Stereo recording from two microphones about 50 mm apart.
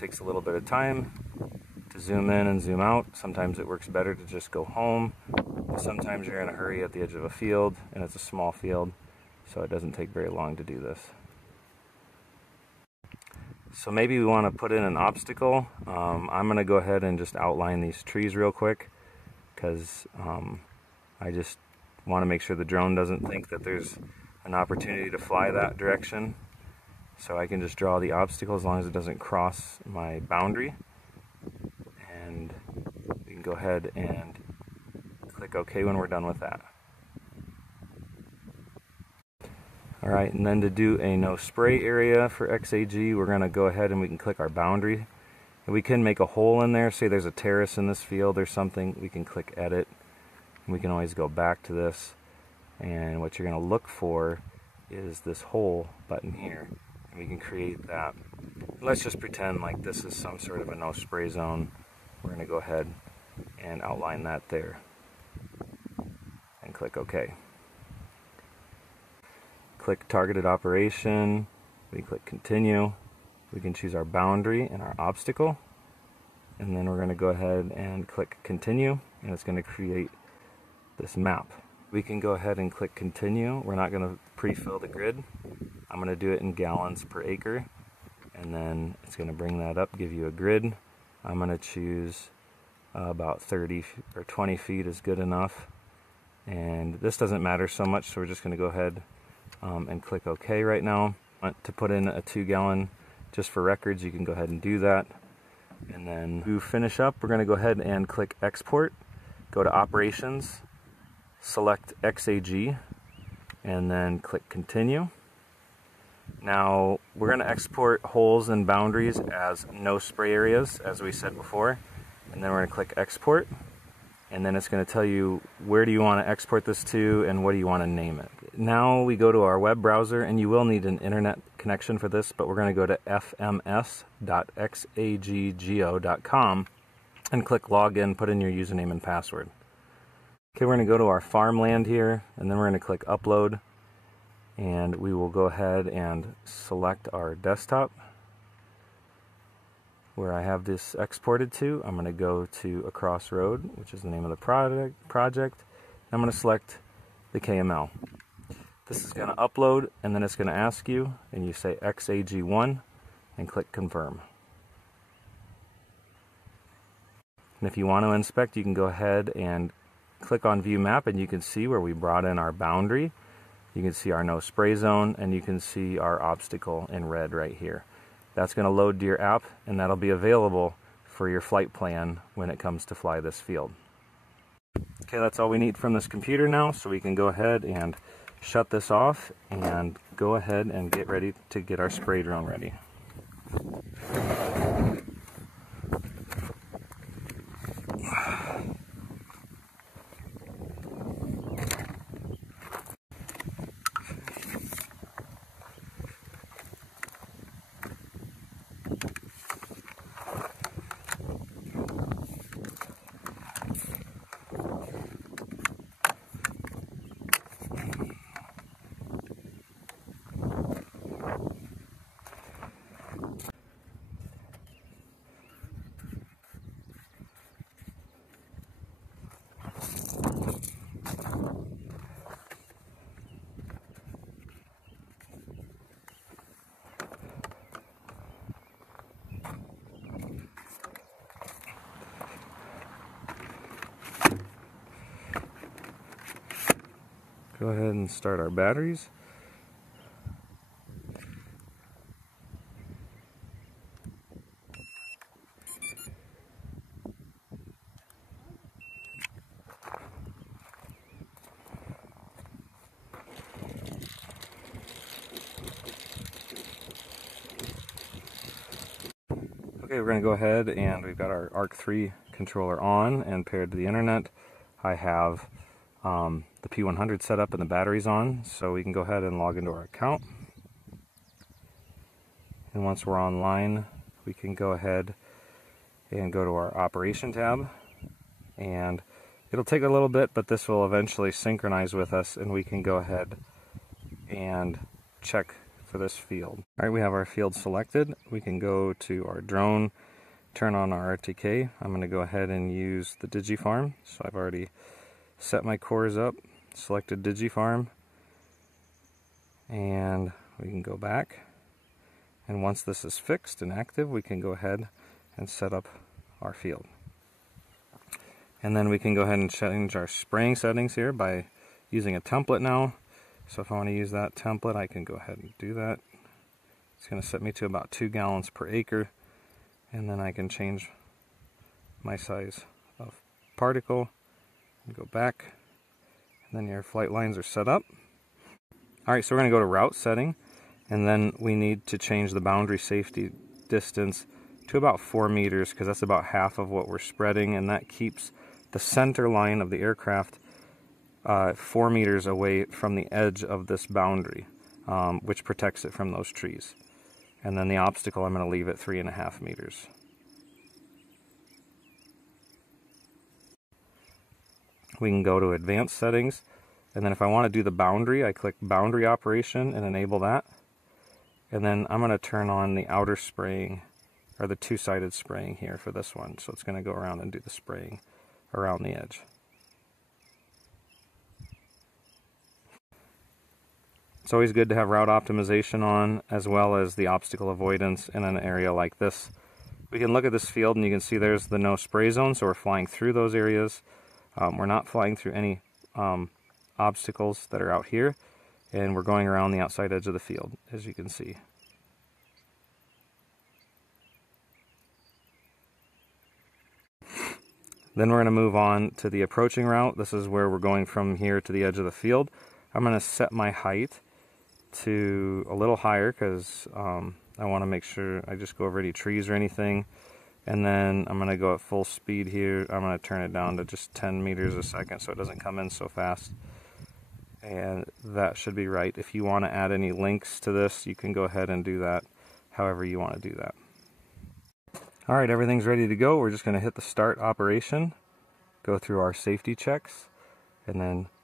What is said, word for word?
Takes a little bit of time to zoom in and zoom out. Sometimes it works better to just go home. Sometimes you're in a hurry at the edge of a field, and it's a small field, so it doesn't take very long to do this. So maybe we want to put in an obstacle. Um, I'm going to go ahead and just outline these trees real quick, because um, I just want to make sure the drone doesn't think that there's an opportunity to fly that direction. So I can just draw the obstacle as long as it doesn't cross my boundary. And we can go ahead and click OK when we're done with that. Alright, and then to do a no spray area for X A G, we're going to go ahead and we can click our boundary. And we can make a hole in there. Say there's a terrace in this field or something, we can click edit. And we can always go back to this. And what you're going to look for is this hole button here. And we can create that. Let's just pretend like this is some sort of a no spray zone. We're going to go ahead and outline that there. And click OK. Click targeted operation. We click continue. We can choose our boundary and our obstacle. And then we're going to go ahead and click continue. And it's going to create this map. We can go ahead and click continue. We're not going to pre-fill the grid. I'm going to do it in gallons per acre. And then it's going to bring that up, give you a grid. I'm going to choose uh, about thirty or twenty feet is good enough. And this doesn't matter so much, so we're just going to go ahead um, and click OK right now. To put in a two gallon just for records, you can go ahead and do that. And then to finish up, we're going to go ahead and click export. Go to operations, select X A G, and then click continue. Now we're going to export holes and boundaries as no spray areas, as we said before, and then we're going to click export, and then it's going to tell you where do you want to export this to and what do you want to name it. Now we go to our web browser, and you will need an internet connection for this, but we're going to go to f m s dot x a g geo dot com and click login, put in your username and password. Okay, we're going to go to our farmland here, and then we're going to click upload, and we will go ahead and select our desktop where I have this exported to. I'm going to go to Across Road, which is the name of the project. project. I'm going to select the K M L. This is going to upload, and then it's going to ask you, and you say X A G one and click confirm. And if you want to inspect, you can go ahead and click on view map, and you can see where we brought in our boundary. You can see our no spray zone, and you can see our obstacle in red right here. That's going to load to your app, and that'll be available for your flight plan when it comes to fly this field. Okay, that's all we need from this computer now, so we can go ahead and shut this off and go ahead and get ready to get our spray drone ready. Go ahead and start our batteries. Okay, we're going to go ahead and we've got our Arc three controller on and paired to the internet. I have um, the P one hundred set up and the batteries on, so we can go ahead and log into our account. And once we're online, we can go ahead and go to our operation tab, and it'll take a little bit, but this will eventually synchronize with us and we can go ahead and check for this field. Alright, we have our field selected. We can go to our drone, turn on our R T K. I'm going to go ahead and use the DigiFarm. So I've already set my cores up, selected DigiFarm, and we can go back. And once this is fixed and active, we can go ahead and set up our field. And then we can go ahead and change our spraying settings here by using a template now. So if I want to use that template, I can go ahead and do that. It's going to set me to about two gallons per acre. And then I can change my size of particle and go back. And then your flight lines are set up. Alright, so we're going to go to route setting. And then we need to change the boundary safety distance to about four meters, because that's about half of what we're spreading, and that keeps the center line of the aircraft uh, four meters away from the edge of this boundary, um, which protects it from those trees. And then the obstacle, I'm going to leave at three and a half meters. We can go to advanced settings, and then if I want to do the boundary, I click boundary operation and enable that. And then I'm going to turn on the outer spraying, or the two-sided spraying here for this one. So it's going to go around and do the spraying around the edge. It's always good to have route optimization on, as well as the obstacle avoidance in an area like this. We can look at this field and you can see there's the no spray zone, so we're flying through those areas. Um, we're not flying through any um, obstacles that are out here, and we're going around the outside edge of the field, as you can see. Then we're going to move on to the approaching route. This is where we're going from here to the edge of the field. I'm going to set my height to a little higher because um, I want to make sure I just go over any trees or anything. And then I'm going to go at full speed here. I'm going to turn it down to just ten meters a second so it doesn't come in so fast. And that should be right. If you want to add any links to this, you can go ahead and do that however you want to do that. Alright, everything's ready to go. We're just going to hit the start operation, go through our safety checks, and then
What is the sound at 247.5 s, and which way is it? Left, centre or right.
Speech, centre.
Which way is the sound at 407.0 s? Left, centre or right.
Centre.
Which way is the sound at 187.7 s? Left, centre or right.
Centre.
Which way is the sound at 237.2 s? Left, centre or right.
Centre.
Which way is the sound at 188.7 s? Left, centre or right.
Centre.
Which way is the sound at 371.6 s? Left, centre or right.
Centre.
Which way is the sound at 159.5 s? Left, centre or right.
Left.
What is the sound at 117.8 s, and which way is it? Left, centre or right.
Speech, centre.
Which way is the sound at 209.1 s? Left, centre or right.
Centre.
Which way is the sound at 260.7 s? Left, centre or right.
Centre.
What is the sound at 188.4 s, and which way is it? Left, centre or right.
Speech, centre.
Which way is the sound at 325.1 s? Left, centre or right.
Centre.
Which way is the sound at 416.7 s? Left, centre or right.
Centre.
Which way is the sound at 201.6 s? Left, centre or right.
Centre.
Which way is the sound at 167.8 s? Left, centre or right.
Centre.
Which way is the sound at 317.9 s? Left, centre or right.
Centre.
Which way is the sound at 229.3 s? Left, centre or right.
Centre.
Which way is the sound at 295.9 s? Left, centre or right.
Centre.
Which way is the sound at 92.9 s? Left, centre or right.
Centre.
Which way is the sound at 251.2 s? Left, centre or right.
Centre.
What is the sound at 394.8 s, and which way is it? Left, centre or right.
Speech, centre.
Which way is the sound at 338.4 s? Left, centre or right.
Centre.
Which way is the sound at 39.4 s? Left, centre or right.
Centre.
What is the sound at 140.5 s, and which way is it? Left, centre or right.
Speech, centre.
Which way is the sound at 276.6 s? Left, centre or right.
Centre.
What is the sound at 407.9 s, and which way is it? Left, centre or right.
Speech, centre.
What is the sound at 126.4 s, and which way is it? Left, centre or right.
Speech, centre.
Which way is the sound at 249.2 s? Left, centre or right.
Centre.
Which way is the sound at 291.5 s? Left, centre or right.
Centre.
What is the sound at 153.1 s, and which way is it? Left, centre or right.
Speech, centre.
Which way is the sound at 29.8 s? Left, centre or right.
Centre.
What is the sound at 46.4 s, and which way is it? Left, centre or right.
Speech, centre.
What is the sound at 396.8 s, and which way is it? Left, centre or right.
Speech, centre.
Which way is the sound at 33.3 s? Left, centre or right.
Centre.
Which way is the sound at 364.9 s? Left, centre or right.
Centre.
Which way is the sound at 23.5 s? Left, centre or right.
Centre.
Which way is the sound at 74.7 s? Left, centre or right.
Centre.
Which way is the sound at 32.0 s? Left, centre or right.
Centre.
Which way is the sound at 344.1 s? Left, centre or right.
Centre.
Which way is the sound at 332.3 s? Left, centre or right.
Centre.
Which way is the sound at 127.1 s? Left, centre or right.
Centre.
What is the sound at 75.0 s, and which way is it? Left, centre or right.
Speech, centre.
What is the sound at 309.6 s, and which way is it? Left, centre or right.
Speech, centre.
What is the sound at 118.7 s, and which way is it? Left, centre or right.
Speech, centre.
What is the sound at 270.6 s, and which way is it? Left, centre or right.
Speech, centre.